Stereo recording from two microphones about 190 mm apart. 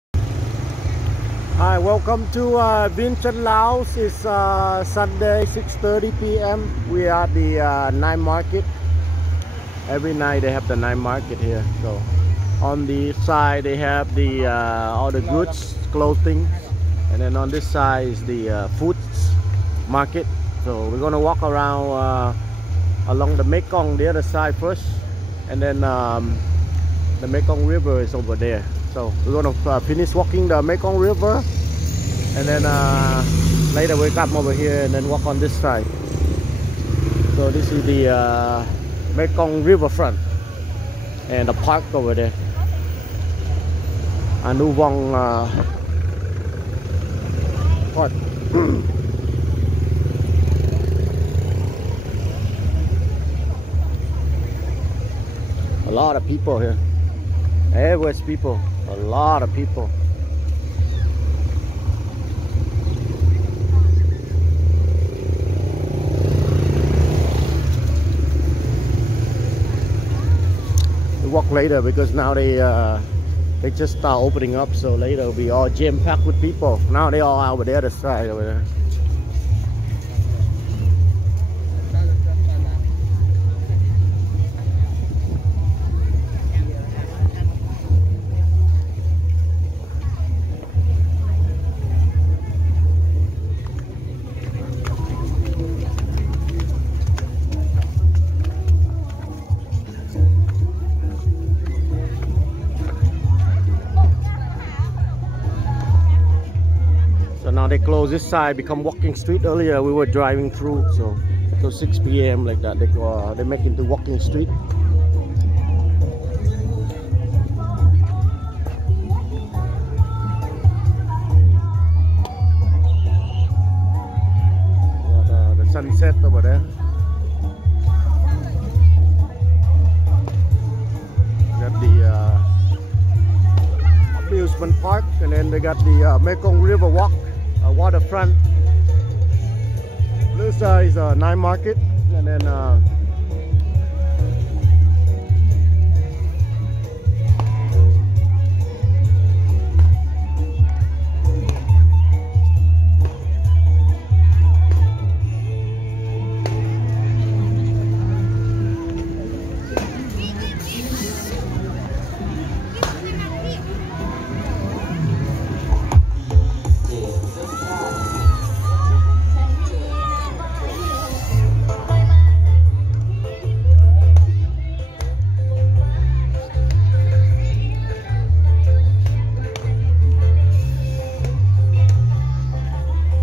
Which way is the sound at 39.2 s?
5° left (ahead or behind).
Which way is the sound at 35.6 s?
10° left (ahead or behind).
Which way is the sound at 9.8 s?
10° left (ahead or behind).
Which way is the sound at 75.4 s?
20° left (ahead or behind).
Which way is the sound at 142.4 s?
15° right (ahead or behind).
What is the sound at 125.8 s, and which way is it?
Music, 10° right (ahead or behind).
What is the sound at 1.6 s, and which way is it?
Speech, 15° left (ahead or behind).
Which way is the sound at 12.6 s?
5° left (ahead or behind).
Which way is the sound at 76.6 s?
15° left (ahead or behind).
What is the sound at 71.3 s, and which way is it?
Speech, 15° left (ahead or behind).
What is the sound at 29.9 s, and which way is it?
Speech, 10° left (ahead or behind).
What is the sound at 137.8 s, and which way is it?
Music, 5° left (ahead or behind).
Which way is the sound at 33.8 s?
10° right (ahead or behind).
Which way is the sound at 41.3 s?
30° left (ahead or behind).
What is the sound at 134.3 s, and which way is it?
Music, 10° right (ahead or behind).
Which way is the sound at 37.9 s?
30° left (ahead or behind).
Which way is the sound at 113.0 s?
15° right (ahead or behind).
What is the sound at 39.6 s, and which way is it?
Speech, 20° left (ahead or behind).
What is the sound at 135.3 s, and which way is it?
Music, 5° left (ahead or behind).